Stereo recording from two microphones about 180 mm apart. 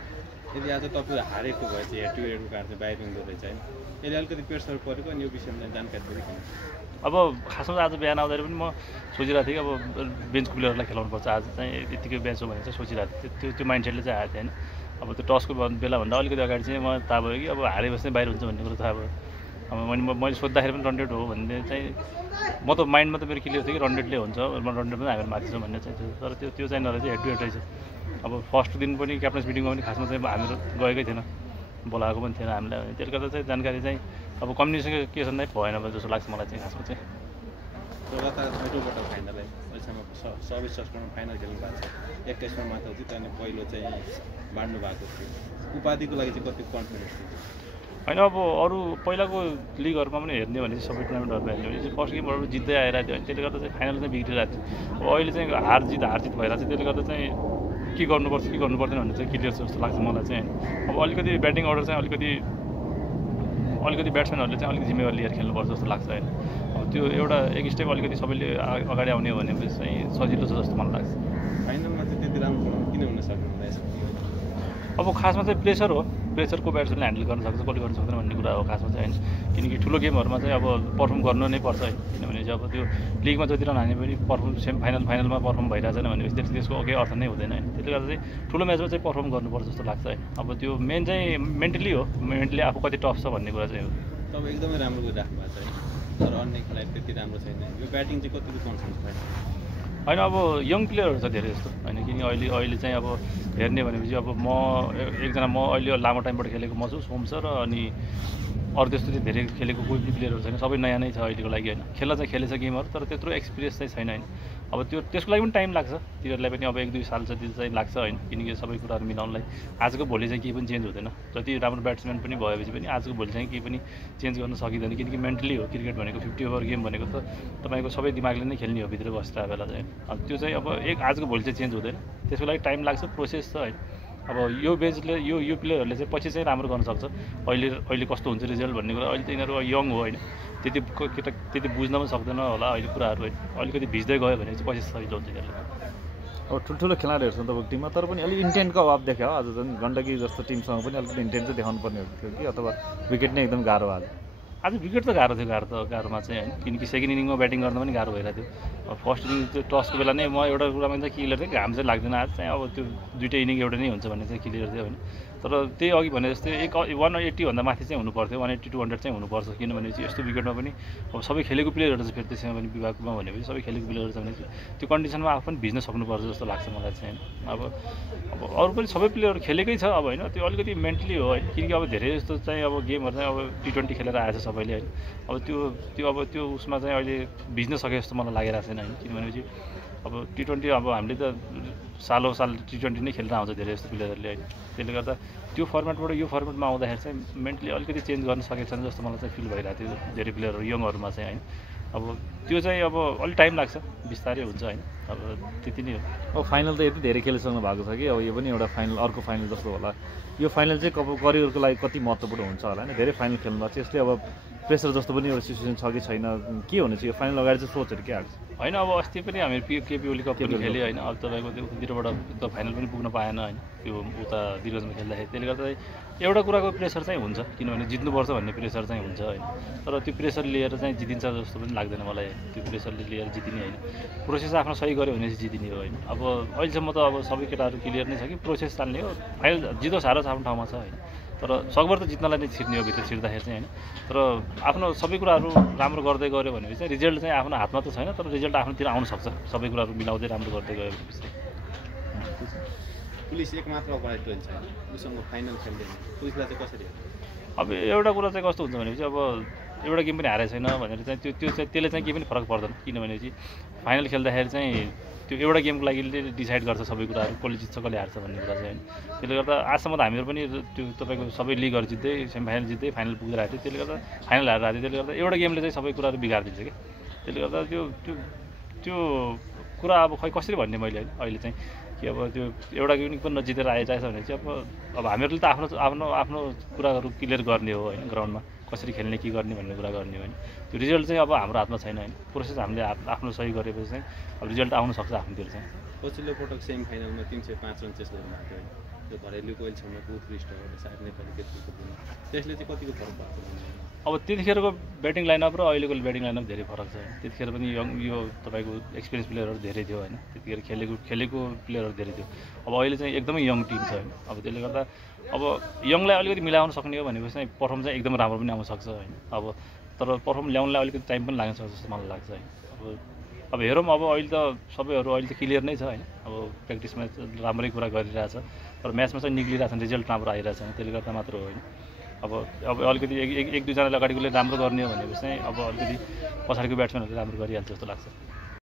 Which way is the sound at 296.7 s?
50° right (ahead or behind).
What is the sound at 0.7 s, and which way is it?
Speech, 50° right (ahead or behind).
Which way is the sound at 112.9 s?
Centre (ahead or behind).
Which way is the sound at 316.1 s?
Centre (ahead or behind).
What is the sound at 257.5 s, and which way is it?
A man's voice, centre (ahead or behind).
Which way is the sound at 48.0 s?
Centre (ahead or behind).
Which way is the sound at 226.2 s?
Centre (ahead or behind).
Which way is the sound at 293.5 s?
Centre (ahead or behind).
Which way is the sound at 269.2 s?
Centre (ahead or behind).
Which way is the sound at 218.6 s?
Centre (ahead or behind).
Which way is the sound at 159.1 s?
Centre (ahead or behind).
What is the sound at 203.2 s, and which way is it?
A man's voice, centre (ahead or behind).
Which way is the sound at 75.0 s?
Centre (ahead or behind).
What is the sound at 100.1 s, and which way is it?
Speech, centre (ahead or behind).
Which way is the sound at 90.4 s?
Centre (ahead or behind).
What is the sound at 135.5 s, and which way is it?
Speech, centre (ahead or behind).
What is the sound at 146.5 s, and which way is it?
Speech, 15° right (ahead or behind).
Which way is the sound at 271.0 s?
Centre (ahead or behind).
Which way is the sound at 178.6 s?
Centre (ahead or behind).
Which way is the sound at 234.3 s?
Centre (ahead or behind).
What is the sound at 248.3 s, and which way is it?
A man's voice, centre (ahead or behind).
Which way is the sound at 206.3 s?
15° right (ahead or behind).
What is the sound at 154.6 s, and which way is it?
Speech, centre (ahead or behind).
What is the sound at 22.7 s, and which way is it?
Speech, centre (ahead or behind).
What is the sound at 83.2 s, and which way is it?
Speech, centre (ahead or behind).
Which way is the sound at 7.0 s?
Centre (ahead or behind).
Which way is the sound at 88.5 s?
Centre (ahead or behind).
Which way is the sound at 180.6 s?
Centre (ahead or behind).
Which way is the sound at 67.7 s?
Centre (ahead or behind).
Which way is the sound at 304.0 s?
Centre (ahead or behind).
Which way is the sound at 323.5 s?
Centre (ahead or behind).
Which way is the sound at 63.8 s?
Centre (ahead or behind).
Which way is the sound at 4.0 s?
50° right (ahead or behind).